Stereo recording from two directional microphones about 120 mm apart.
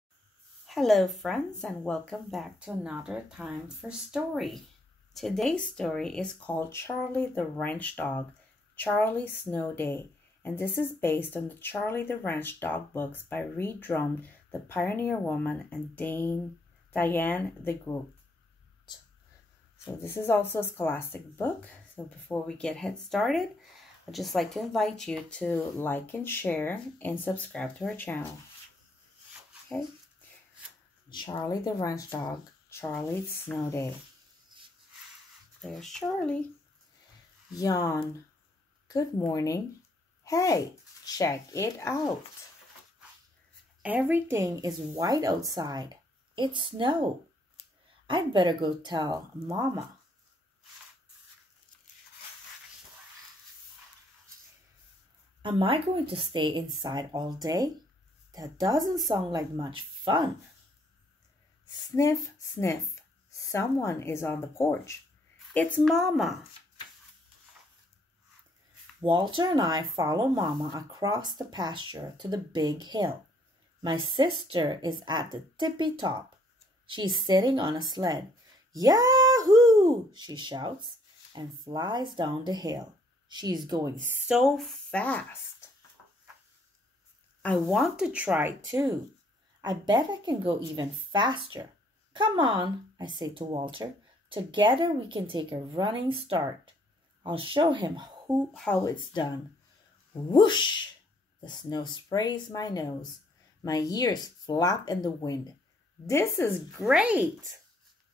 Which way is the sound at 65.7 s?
5° left (ahead or behind).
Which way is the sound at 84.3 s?
Centre (ahead or behind).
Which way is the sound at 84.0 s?
15° right (ahead or behind).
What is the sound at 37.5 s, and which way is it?
Speech, 30° left (ahead or behind).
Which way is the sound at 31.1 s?
35° left (ahead or behind).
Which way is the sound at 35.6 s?
Centre (ahead or behind).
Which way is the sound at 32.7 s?
20° left (ahead or behind).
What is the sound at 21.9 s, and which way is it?
Speech, 10° left (ahead or behind).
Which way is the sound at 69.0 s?
40° right (ahead or behind).